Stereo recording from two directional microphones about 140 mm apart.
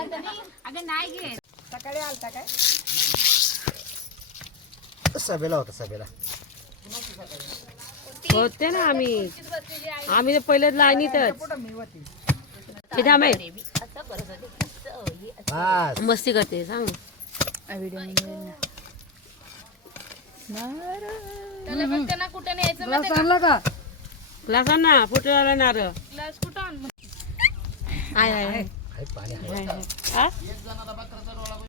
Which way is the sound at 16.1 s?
90° left.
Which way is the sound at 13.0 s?
90° left.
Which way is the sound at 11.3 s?
20° left (ahead or behind).